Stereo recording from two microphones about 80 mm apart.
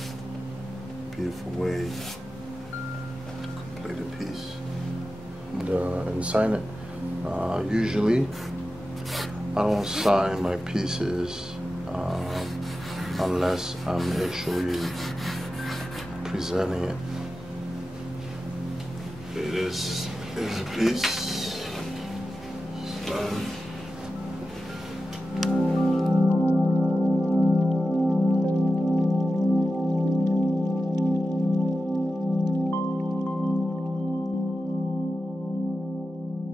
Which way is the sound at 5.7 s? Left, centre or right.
Centre.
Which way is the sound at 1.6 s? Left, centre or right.
Centre.